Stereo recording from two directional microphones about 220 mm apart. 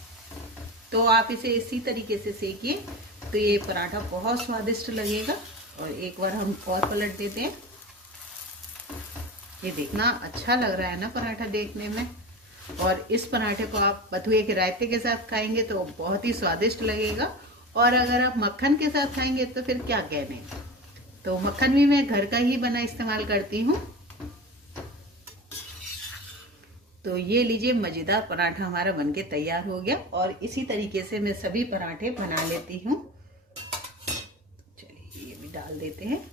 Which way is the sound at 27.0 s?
45° right (ahead or behind).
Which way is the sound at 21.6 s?
50° right (ahead or behind).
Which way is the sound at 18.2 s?
45° right (ahead or behind).